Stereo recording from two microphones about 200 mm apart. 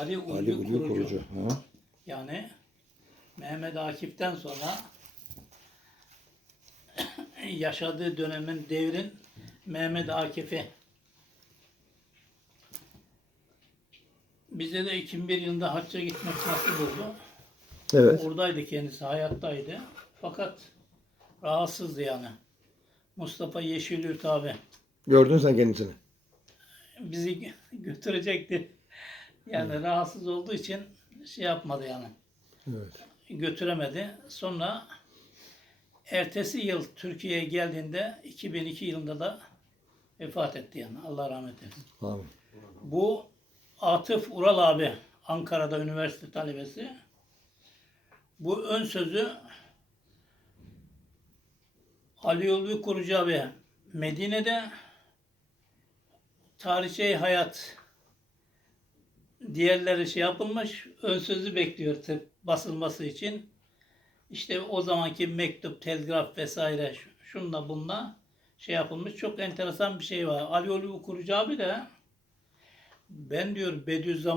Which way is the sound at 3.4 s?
Centre (ahead or behind).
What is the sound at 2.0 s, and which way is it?
Speech, centre (ahead or behind).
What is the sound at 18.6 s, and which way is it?
Speech, 5° right (ahead or behind).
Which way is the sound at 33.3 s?
Centre (ahead or behind).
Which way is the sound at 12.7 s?
35° right (ahead or behind).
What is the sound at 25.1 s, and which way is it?
Speech, 35° right (ahead or behind).